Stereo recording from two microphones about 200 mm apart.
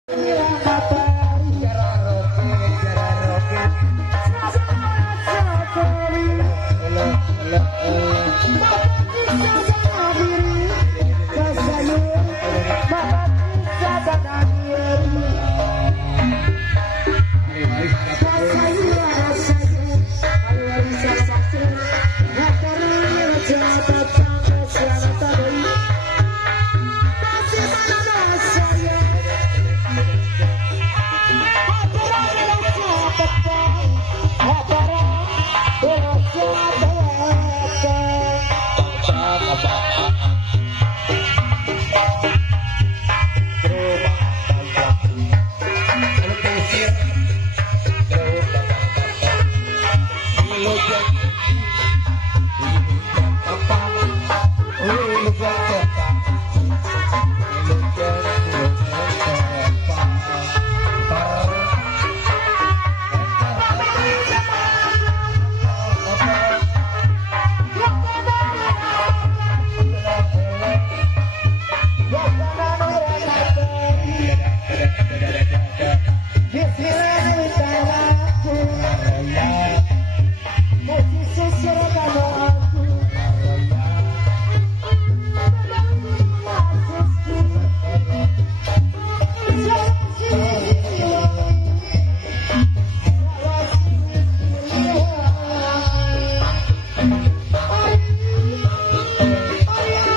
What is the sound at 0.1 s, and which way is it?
Music, 30° right (ahead or behind).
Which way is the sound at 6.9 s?
20° right (ahead or behind).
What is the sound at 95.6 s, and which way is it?
Music, 25° left (ahead or behind).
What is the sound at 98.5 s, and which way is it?
Music, 25° left (ahead or behind).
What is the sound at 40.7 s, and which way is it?
Music, 30° right (ahead or behind).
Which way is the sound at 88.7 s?
35° left (ahead or behind).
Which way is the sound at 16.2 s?
50° right (ahead or behind).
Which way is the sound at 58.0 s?
10° left (ahead or behind).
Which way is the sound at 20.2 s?
60° right (ahead or behind).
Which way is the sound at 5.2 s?
5° right (ahead or behind).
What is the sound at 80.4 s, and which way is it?
Music, 40° left (ahead or behind).